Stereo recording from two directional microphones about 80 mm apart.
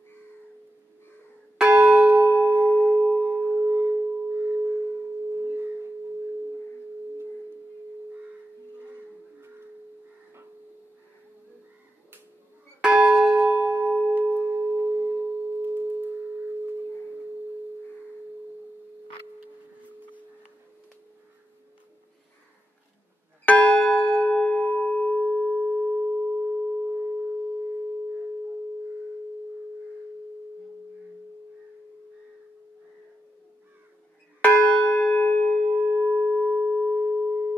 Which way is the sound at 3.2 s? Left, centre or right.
Centre.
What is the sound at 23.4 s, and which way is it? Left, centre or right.
Clang, centre.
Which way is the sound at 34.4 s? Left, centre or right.
Centre.